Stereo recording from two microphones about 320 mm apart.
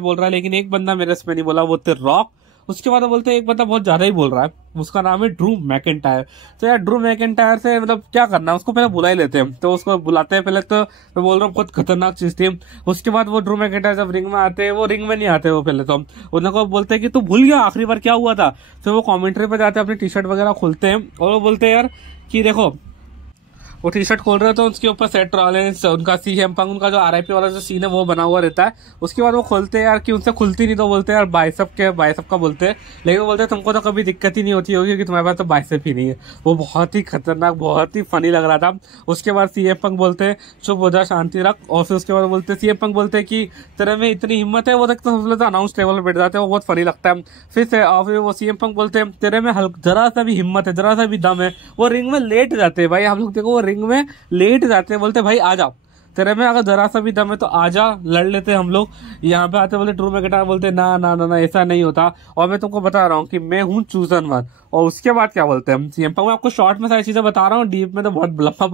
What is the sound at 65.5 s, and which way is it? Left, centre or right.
Speech, right.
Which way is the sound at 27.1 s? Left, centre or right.
Right.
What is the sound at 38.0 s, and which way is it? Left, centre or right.
Speech, right.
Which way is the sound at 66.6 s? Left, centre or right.
Centre.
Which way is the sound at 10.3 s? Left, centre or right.
Right.